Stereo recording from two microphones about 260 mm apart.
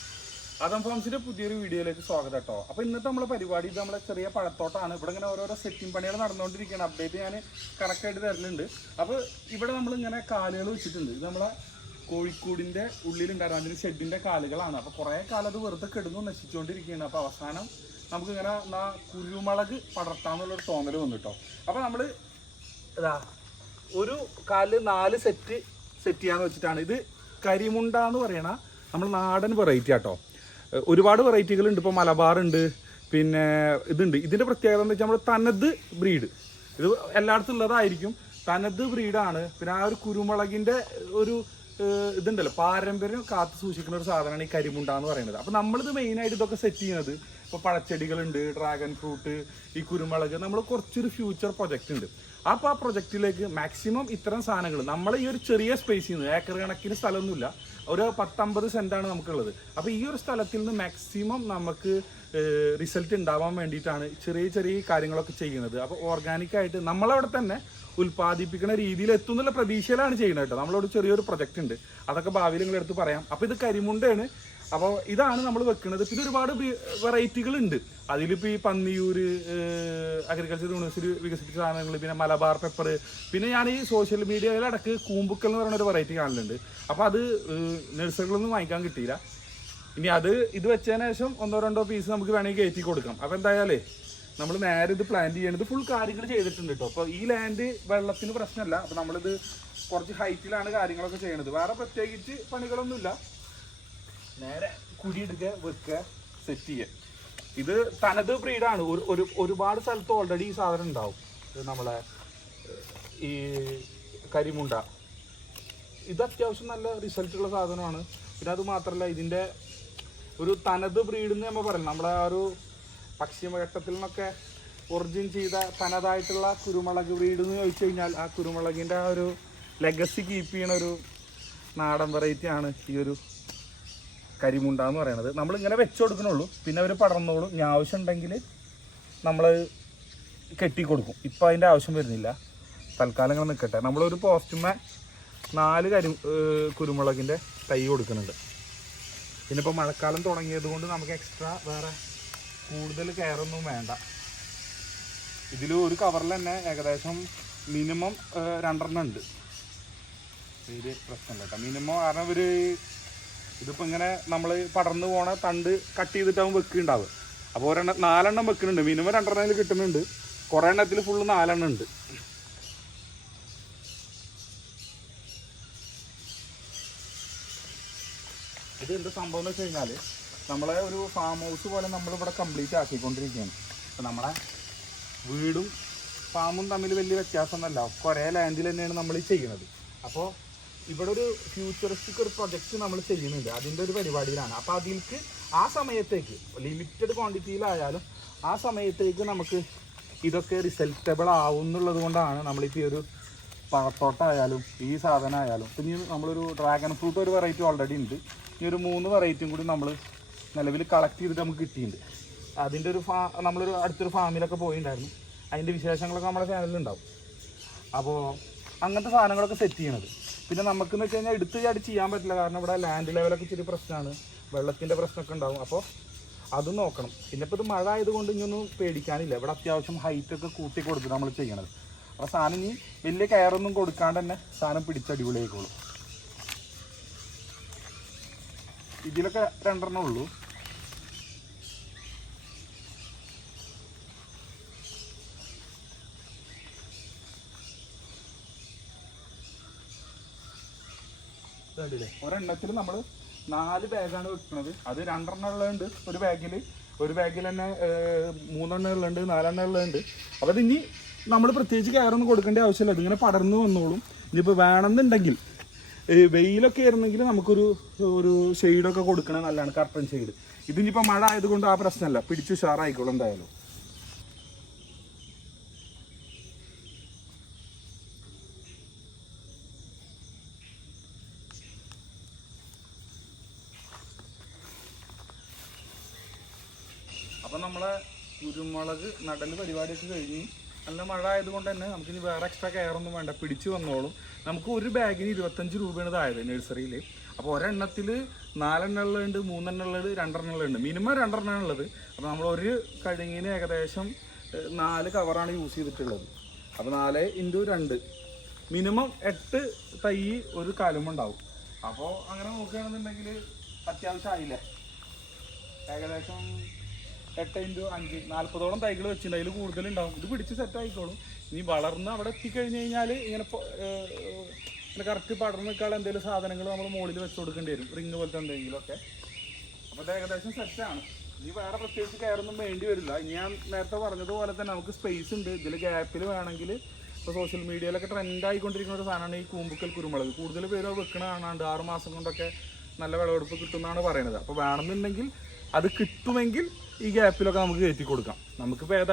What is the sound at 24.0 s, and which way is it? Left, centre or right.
Speech, centre.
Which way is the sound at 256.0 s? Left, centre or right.
Centre.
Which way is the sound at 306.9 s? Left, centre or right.
Centre.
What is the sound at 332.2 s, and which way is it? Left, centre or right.
Speech, centre.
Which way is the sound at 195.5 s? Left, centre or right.
Centre.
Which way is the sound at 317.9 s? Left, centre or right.
Centre.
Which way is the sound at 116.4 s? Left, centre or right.
Centre.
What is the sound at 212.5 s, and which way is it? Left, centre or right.
Speech, centre.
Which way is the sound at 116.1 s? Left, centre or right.
Centre.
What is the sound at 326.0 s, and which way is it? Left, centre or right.
Speech, centre.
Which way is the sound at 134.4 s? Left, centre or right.
Centre.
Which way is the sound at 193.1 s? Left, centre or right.
Centre.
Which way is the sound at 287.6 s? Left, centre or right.
Centre.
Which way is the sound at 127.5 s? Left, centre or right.
Centre.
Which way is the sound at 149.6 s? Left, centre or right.
Centre.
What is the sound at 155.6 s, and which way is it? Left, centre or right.
Speech, centre.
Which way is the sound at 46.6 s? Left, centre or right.
Centre.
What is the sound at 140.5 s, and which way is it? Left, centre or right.
Speech, centre.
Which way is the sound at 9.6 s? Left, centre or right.
Centre.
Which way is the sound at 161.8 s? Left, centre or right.
Centre.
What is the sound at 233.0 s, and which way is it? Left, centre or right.
Speech, centre.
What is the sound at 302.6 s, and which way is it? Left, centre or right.
Speech, centre.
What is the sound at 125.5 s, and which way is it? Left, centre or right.
A man's voice, centre.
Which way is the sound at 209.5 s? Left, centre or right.
Centre.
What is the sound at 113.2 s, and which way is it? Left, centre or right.
Speech, centre.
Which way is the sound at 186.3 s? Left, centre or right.
Centre.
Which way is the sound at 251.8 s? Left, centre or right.
Left.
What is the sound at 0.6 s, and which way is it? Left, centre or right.
A man's voice, centre.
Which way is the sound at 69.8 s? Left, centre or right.
Centre.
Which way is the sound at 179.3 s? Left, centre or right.
Centre.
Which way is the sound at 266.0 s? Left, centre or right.
Left.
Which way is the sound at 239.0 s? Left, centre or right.
Centre.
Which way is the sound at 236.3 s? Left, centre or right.
Centre.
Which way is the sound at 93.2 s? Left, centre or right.
Centre.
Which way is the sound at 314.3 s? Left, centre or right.
Centre.